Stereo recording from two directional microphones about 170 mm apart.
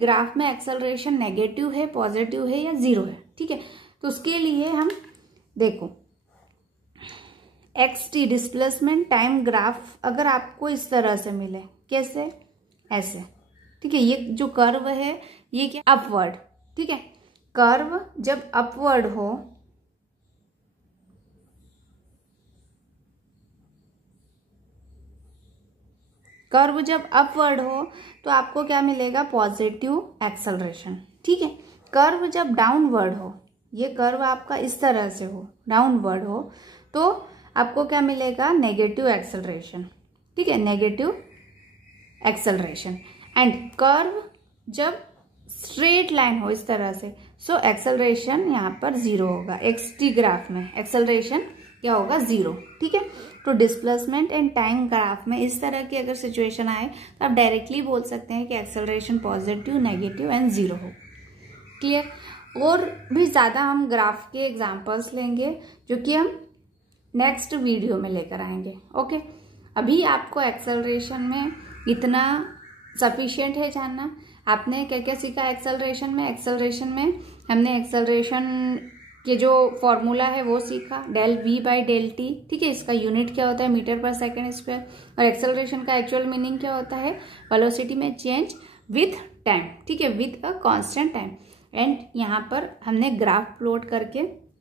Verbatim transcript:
Graph में acceleration negative है, positive है या जीरो है, ठीक है। तो उसके लिए हम देखो x T displacement time graph अगर आपको इस तरह से मिले, कैसे, ऐसे, ठीक है। ये जो कर्व है ये क्या, अपवर्ड, ठीक है। कर्व जब अपवर्ड हो कर्व जब अपवर्ड हो तो आपको क्या मिलेगा, पॉजिटिव एक्सेलरेशन, ठीक है। कर्व जब डाउनवर्ड हो, ये कर्व आपका इस तरह से हो, डाउनवर्ड हो, तो आपको क्या मिलेगा, नेगेटिव एक्सेलरेशन, ठीक है, नेगेटिव एक्सेलरेशन। एंड कर्व जब स्ट्रेट लाइन हो इस तरह से, सो एक्सेलरेशन यहाँ पर जीरो होगा। एक्स टी ग्राफ में एक्सेलरेशन क्या होगा, जीरो, ठीक है। तो डिस्प्लेसमेंट एंड टाइम ग्राफ में इस तरह की अगर सिचुएशन आए तो आप डायरेक्टली बोल सकते हैं कि acceleration positive, negative and zero हो। क्लियर। और भी ज़्यादा हम ग्राफ के एग्जांपल्स लेंगे जो कि हम नेक्स्ट वीडियो में लेकर आएंगे। ओके, अभी आपको एक्सेलरेशन में इतना सफिशिएंट है जानना। आपने क्या क्या सीखा एक्सेलरेशन में? एक्सेलरेशन में हमने एक्सेलरेशन के जो फॉर्मूला है वो सीखा, del we by del T, ठीक है। इसका यूनिट क्या होता है, मीटर पर सेकेंड स्क्वायर। और एक्सेलरेशन का एक्चुअल मीनिंग क्या होता है, वेलोसिटी में चेंज विथ टाइम, ठीक है, with a constant time. And यहाँ पर हमने ग्राफ प्लॉट करके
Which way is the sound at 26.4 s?
30° right (ahead or behind).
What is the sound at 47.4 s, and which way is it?
A woman's voice, 30° right (ahead or behind).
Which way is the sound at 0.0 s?
30° right (ahead or behind).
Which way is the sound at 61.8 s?
30° right (ahead or behind).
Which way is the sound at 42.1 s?
30° right (ahead or behind).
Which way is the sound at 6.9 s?
30° right (ahead or behind).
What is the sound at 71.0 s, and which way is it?
A woman's voice, 25° right (ahead or behind).